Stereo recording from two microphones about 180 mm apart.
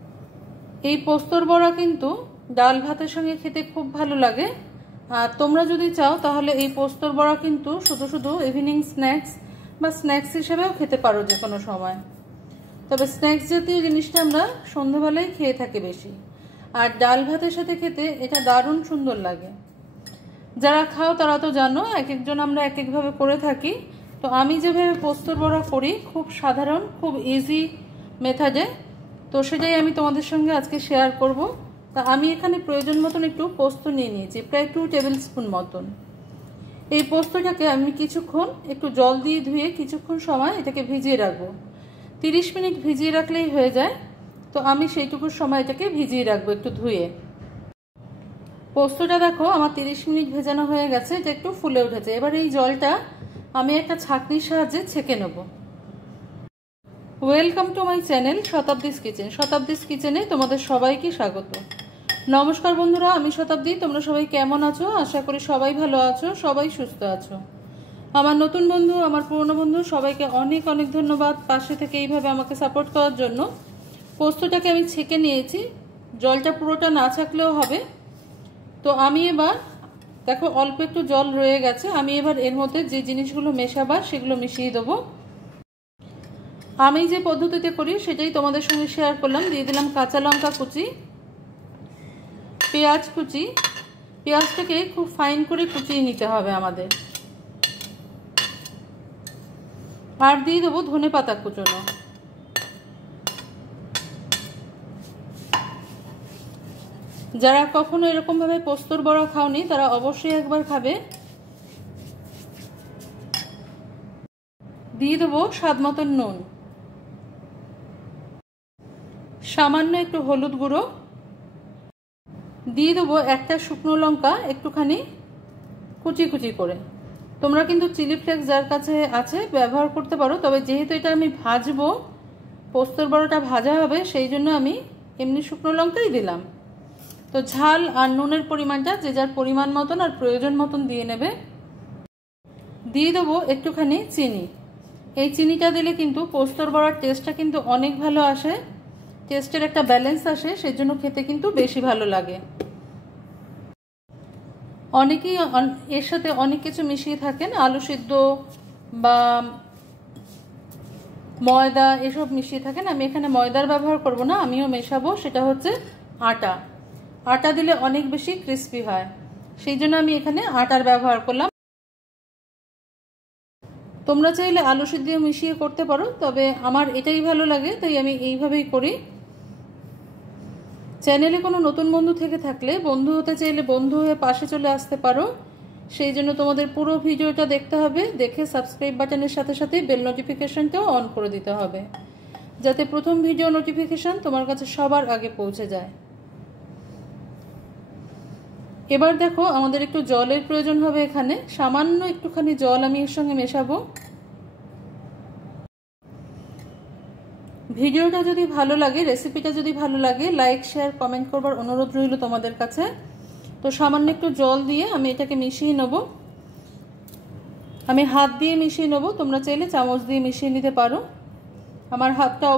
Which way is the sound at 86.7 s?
10° right (ahead or behind).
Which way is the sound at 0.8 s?
5° right (ahead or behind).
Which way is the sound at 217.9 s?
10° right (ahead or behind).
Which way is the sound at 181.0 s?
20° right (ahead or behind).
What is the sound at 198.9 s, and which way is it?
A woman's voice, 20° right (ahead or behind).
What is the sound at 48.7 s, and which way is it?
A woman's voice, 10° left (ahead or behind).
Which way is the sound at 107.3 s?
25° right (ahead or behind).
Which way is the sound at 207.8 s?
10° right (ahead or behind).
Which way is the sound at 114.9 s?
10° left (ahead or behind).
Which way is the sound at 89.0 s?
5° right (ahead or behind).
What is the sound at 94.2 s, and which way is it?
A woman's voice, 5° right (ahead or behind).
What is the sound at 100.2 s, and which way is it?
A woman's voice, 10° right (ahead or behind).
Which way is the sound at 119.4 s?
5° left (ahead or behind).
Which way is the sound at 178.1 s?
20° right (ahead or behind).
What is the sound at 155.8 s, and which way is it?
A woman's voice, 10° left (ahead or behind).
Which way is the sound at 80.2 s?
25° right (ahead or behind).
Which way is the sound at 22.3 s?
10° left (ahead or behind).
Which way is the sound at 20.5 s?
10° right (ahead or behind).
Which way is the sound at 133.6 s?
5° right (ahead or behind).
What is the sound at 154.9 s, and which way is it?
A woman's voice, 5° left (ahead or behind).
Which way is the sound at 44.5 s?
15° right (ahead or behind).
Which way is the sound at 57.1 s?
5° right (ahead or behind).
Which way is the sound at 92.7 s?
5° right (ahead or behind).